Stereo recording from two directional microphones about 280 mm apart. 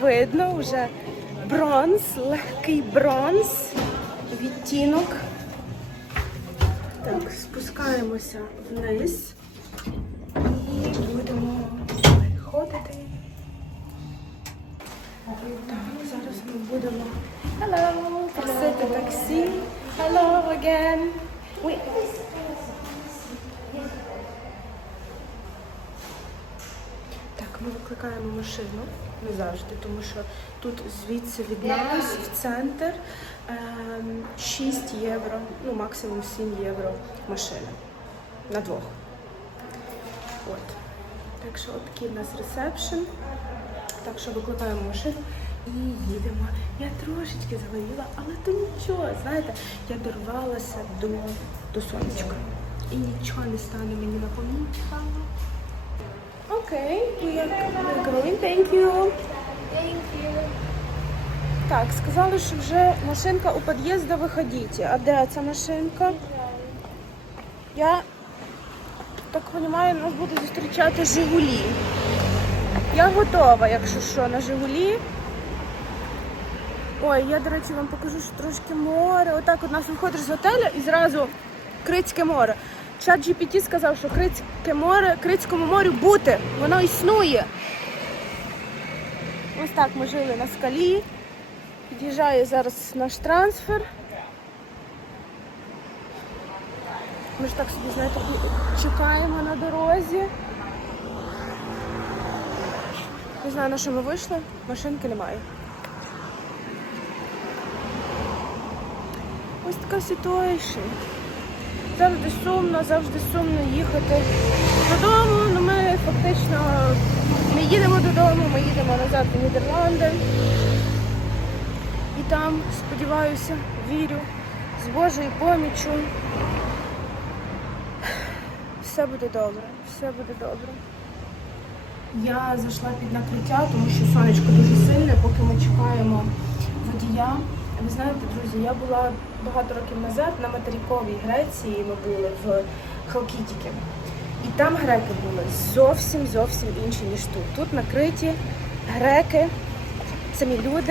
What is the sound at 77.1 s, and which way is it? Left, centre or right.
Speech, centre.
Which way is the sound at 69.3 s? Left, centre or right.
Centre.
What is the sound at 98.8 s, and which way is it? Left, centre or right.
Speech, centre.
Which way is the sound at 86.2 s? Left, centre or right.
Centre.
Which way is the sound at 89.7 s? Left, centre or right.
Centre.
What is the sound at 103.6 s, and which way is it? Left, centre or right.
Speech, centre.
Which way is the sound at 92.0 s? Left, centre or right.
Centre.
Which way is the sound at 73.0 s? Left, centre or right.
Centre.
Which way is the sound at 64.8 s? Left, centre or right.
Centre.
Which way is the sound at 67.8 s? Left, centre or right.
Centre.